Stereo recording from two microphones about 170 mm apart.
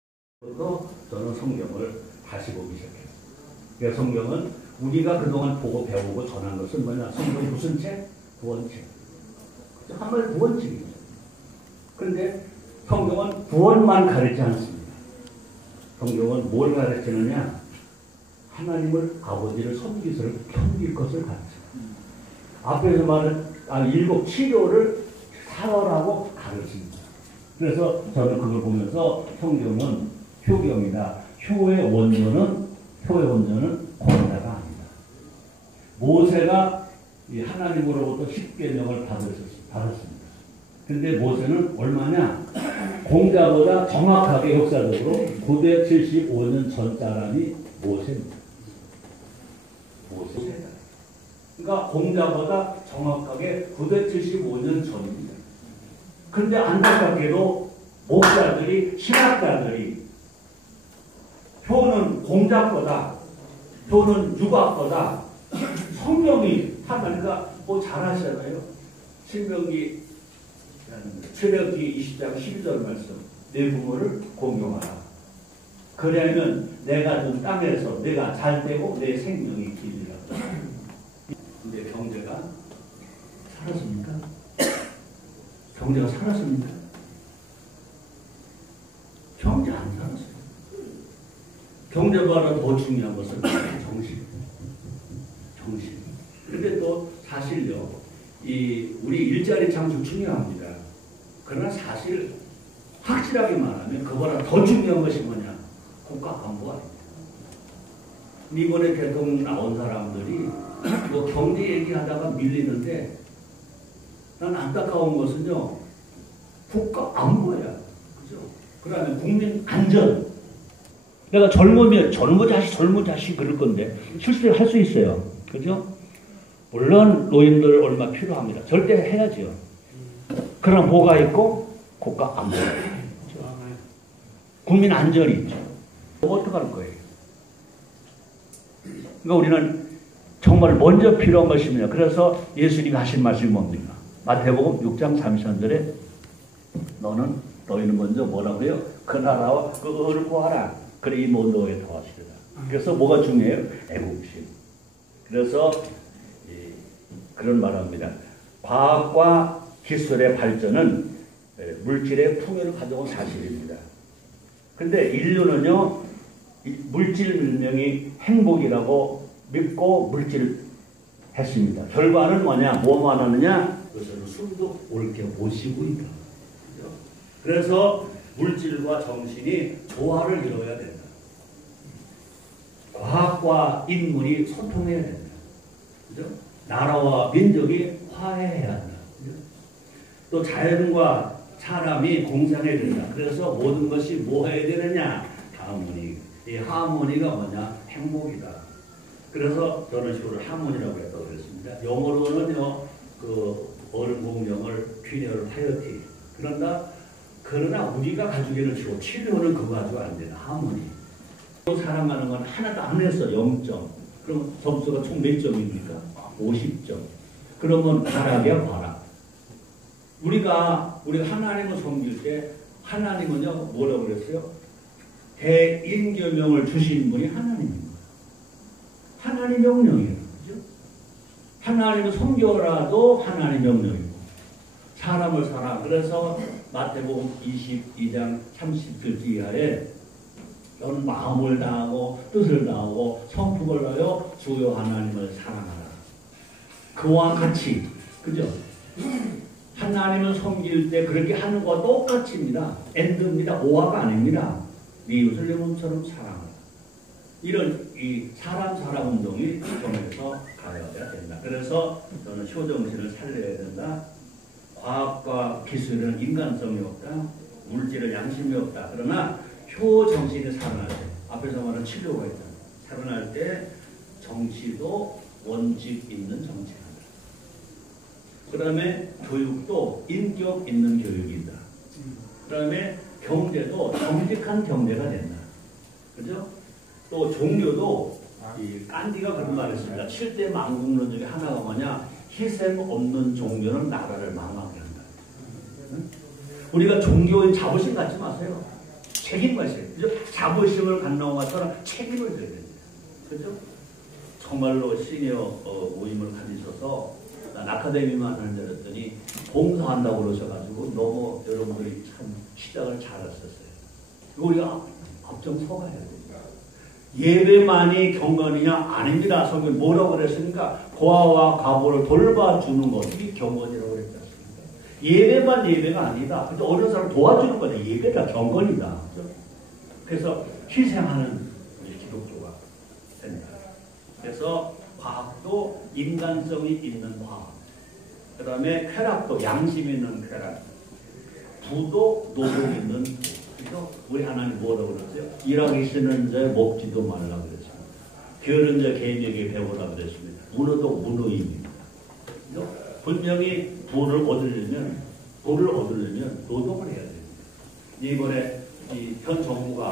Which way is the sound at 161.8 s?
45° right (ahead or behind).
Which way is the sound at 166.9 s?
35° right (ahead or behind).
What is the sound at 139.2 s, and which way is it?
A man's voice, 5° left (ahead or behind).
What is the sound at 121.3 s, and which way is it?
Speech, 40° left (ahead or behind).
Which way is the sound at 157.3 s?
45° right (ahead or behind).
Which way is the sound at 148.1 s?
25° right (ahead or behind).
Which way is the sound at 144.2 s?
5° left (ahead or behind).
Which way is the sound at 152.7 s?
45° right (ahead or behind).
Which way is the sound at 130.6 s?
40° left (ahead or behind).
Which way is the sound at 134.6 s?
40° left (ahead or behind).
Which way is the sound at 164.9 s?
40° right (ahead or behind).